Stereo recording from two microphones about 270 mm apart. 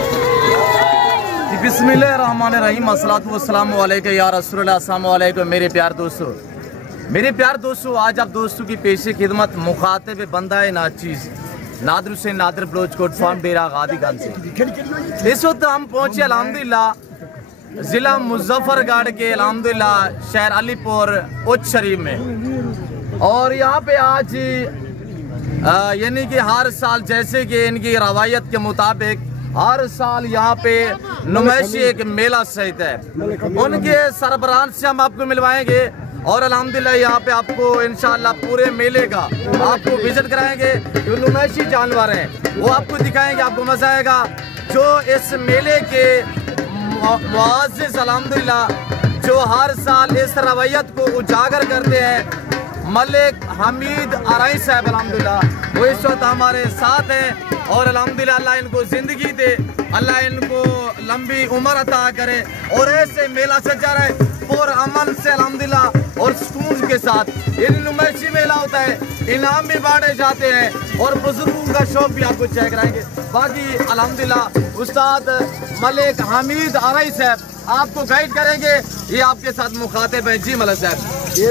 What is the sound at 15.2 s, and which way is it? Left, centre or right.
Speech, centre.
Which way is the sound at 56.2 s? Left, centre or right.
Centre.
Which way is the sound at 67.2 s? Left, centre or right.
Centre.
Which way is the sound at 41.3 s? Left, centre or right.
Centre.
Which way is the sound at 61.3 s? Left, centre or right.
Centre.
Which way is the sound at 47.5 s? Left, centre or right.
Centre.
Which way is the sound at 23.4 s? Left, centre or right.
Centre.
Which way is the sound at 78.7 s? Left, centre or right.
Centre.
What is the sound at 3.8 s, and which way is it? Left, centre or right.
Speech, centre.